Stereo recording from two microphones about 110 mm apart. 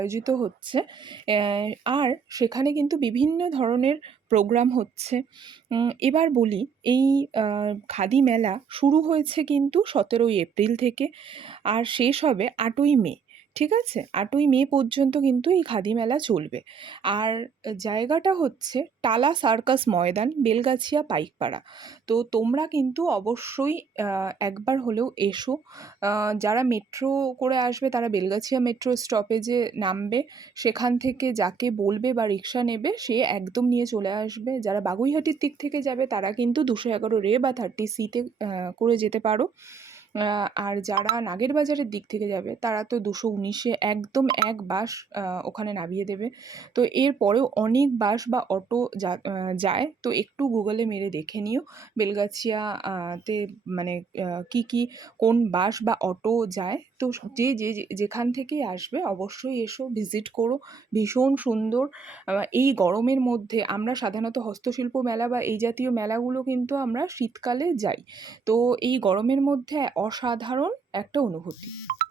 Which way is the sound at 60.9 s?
25° right (ahead or behind).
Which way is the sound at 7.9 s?
70° right (ahead or behind).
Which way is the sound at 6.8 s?
35° right (ahead or behind).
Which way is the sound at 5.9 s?
65° right (ahead or behind).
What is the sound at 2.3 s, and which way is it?
A woman's voice, 35° right (ahead or behind).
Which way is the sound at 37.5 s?
30° right (ahead or behind).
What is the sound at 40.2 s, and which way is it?
Speech, 45° right (ahead or behind).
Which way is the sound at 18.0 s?
40° right (ahead or behind).